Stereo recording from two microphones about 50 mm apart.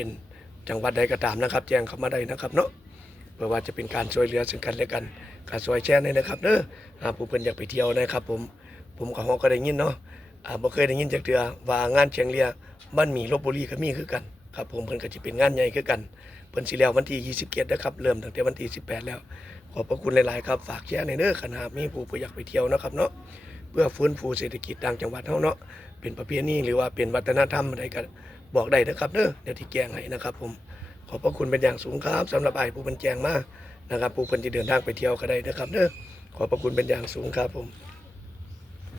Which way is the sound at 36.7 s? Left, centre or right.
Centre.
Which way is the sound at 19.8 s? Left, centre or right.
Centre.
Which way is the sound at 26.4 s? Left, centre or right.
Right.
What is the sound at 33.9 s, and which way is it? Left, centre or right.
Speech, right.